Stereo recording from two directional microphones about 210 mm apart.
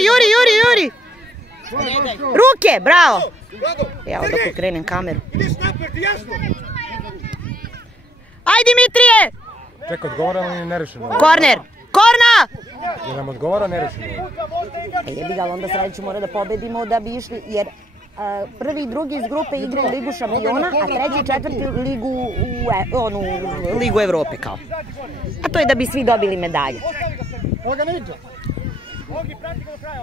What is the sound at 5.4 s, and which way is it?
Speech, 55° left (ahead or behind).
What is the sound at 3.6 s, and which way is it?
Speech, 55° left (ahead or behind).